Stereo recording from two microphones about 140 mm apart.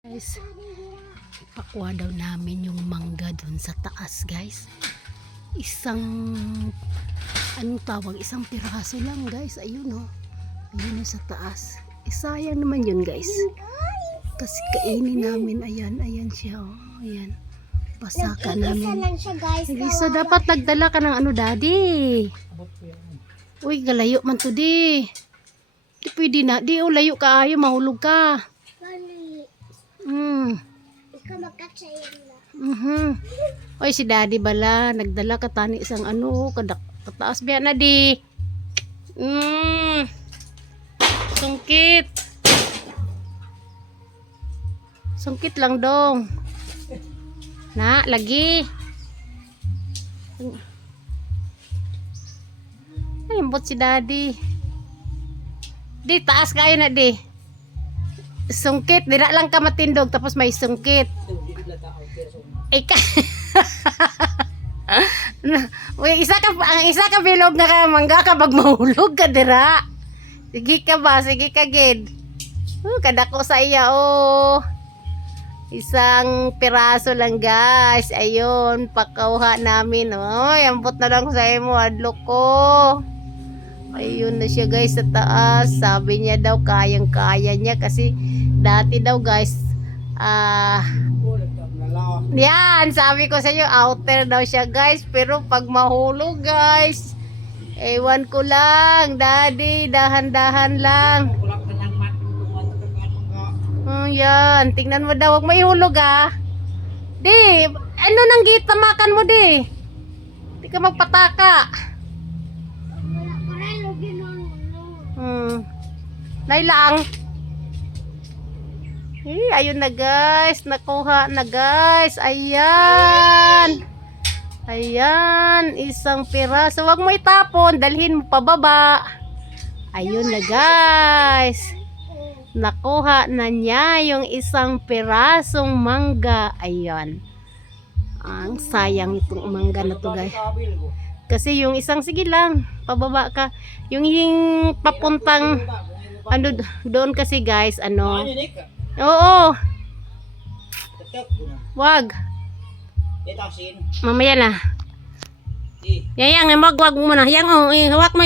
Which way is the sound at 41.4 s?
50° right (ahead or behind).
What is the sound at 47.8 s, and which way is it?
A woman's voice, 35° right (ahead or behind).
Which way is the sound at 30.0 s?
30° right (ahead or behind).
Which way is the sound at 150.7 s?
15° right (ahead or behind).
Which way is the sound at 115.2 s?
20° right (ahead or behind).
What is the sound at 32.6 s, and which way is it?
Speech, 35° right (ahead or behind).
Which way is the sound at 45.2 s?
25° right (ahead or behind).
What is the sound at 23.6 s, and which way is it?
Speech, 30° right (ahead or behind).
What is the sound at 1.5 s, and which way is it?
Speech, 5° right (ahead or behind).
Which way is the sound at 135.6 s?
10° right (ahead or behind).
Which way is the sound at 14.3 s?
15° right (ahead or behind).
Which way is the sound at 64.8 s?
20° right (ahead or behind).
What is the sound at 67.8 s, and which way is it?
Child singing, 25° right (ahead or behind).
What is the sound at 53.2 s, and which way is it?
A woman's voice, 35° right (ahead or behind).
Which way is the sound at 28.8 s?
90° right.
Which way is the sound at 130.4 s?
15° right (ahead or behind).